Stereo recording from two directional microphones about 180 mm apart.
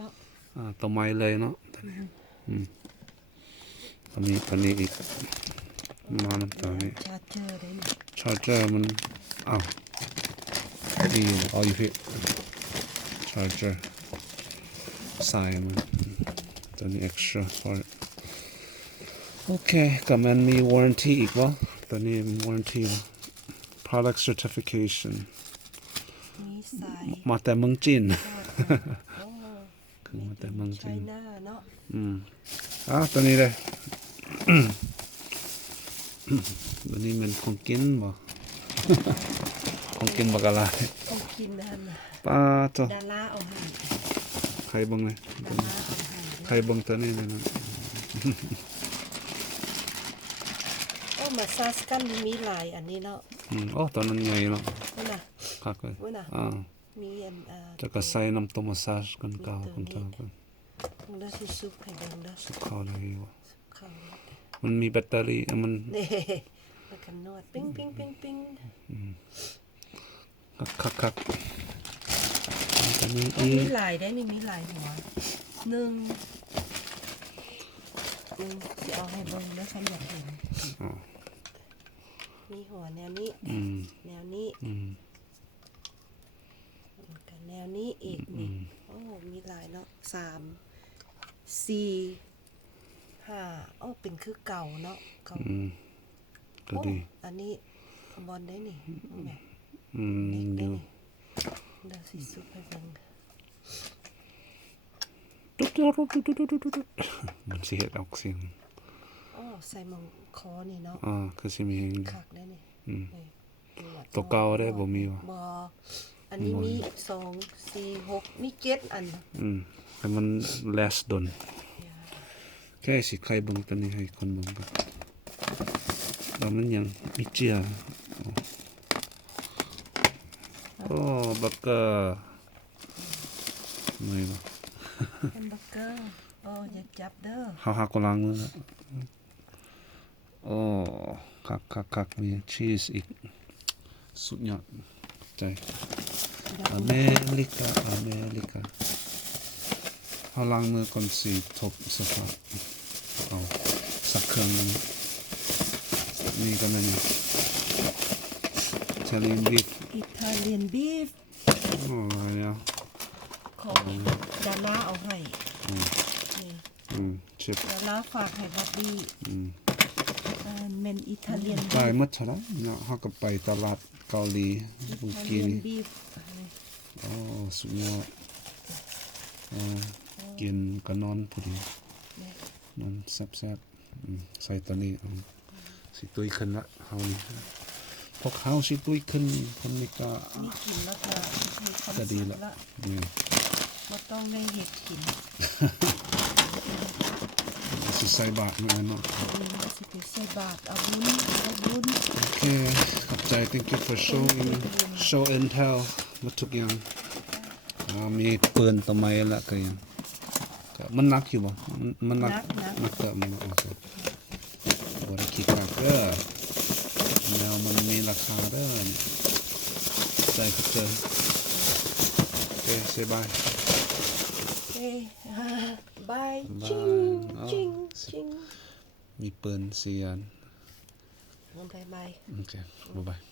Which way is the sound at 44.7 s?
50° right (ahead or behind).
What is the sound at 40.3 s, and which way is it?
Speech, 25° right (ahead or behind).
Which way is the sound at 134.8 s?
30° right (ahead or behind).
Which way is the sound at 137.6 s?
40° right (ahead or behind).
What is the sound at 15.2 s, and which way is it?
Speech, 70° right (ahead or behind).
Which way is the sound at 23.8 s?
40° right (ahead or behind).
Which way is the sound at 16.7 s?
55° right (ahead or behind).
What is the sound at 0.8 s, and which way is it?
Speech, 45° right (ahead or behind).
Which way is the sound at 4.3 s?
65° right (ahead or behind).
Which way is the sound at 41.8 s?
30° right (ahead or behind).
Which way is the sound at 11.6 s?
70° right (ahead or behind).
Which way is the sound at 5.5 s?
20° right (ahead or behind).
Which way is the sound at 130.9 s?
50° right (ahead or behind).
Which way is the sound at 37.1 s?
65° right (ahead or behind).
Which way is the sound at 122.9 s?
60° right (ahead or behind).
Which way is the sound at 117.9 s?
20° right (ahead or behind).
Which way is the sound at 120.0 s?
30° right (ahead or behind).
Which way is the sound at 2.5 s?
75° right (ahead or behind).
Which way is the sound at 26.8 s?
45° right (ahead or behind).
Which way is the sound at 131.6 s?
40° right (ahead or behind).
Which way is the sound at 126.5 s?
50° right (ahead or behind).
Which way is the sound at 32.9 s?
35° right (ahead or behind).